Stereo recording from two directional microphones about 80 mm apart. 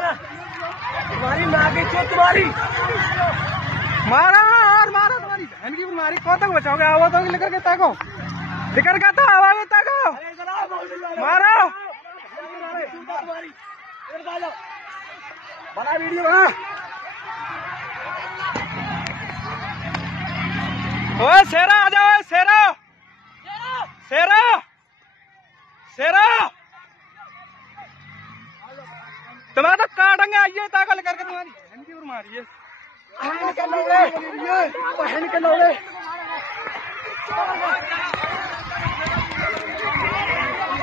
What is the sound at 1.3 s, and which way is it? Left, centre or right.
Vehicle, right.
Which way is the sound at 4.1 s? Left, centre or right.
Left.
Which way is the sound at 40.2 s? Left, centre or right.
Right.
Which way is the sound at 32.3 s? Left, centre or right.
Right.